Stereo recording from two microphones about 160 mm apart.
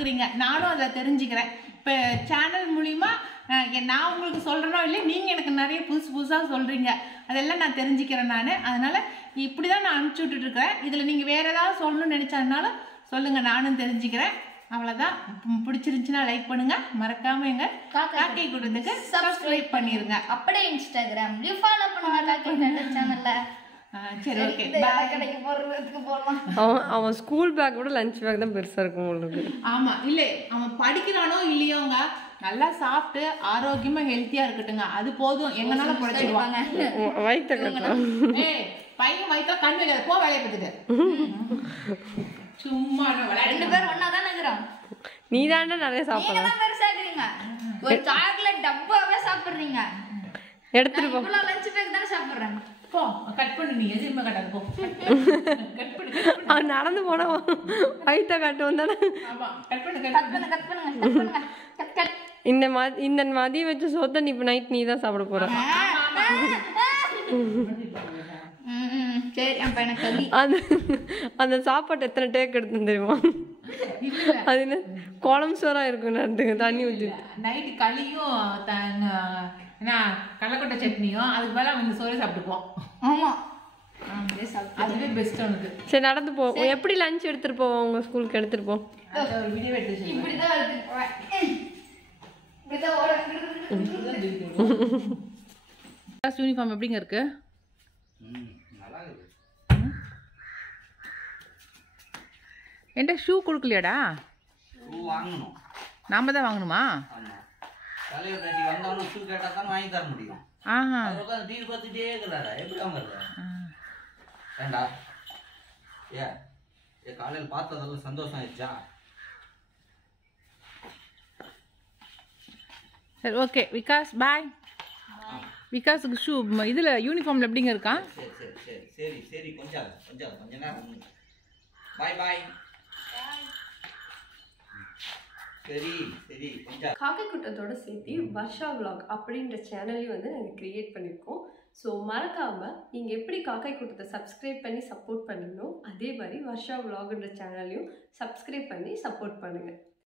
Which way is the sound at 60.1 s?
10° right (ahead or behind).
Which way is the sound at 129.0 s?
50° left (ahead or behind).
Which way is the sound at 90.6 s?
Centre (ahead or behind).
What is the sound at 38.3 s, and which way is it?
A woman's voice, 20° left (ahead or behind).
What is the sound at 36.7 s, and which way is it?
A woman's voice, centre (ahead or behind).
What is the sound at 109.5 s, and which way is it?
A man's voice, 20° right (ahead or behind).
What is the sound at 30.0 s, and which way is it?
A woman's voice, 85° left.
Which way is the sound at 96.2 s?
Centre (ahead or behind).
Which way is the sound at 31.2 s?
20° left (ahead or behind).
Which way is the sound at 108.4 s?
20° right (ahead or behind).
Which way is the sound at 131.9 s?
65° left (ahead or behind).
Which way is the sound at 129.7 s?
60° left (ahead or behind).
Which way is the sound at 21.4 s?
20° right (ahead or behind).